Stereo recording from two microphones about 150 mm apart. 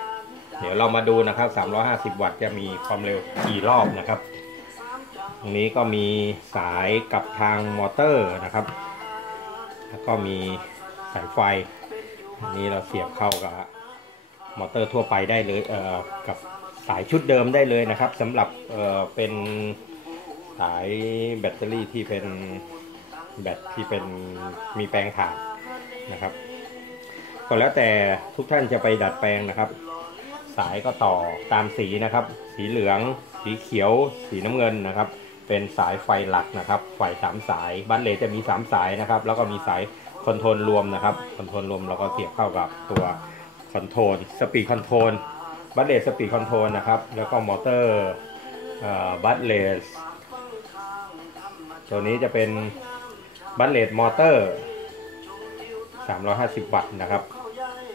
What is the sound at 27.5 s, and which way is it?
Speech, 45° left (ahead or behind).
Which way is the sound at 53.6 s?
55° left (ahead or behind).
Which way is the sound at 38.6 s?
45° left (ahead or behind).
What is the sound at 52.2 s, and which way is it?
A man's voice, 50° left (ahead or behind).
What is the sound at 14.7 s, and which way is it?
Speech, 45° left (ahead or behind).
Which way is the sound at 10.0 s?
45° left (ahead or behind).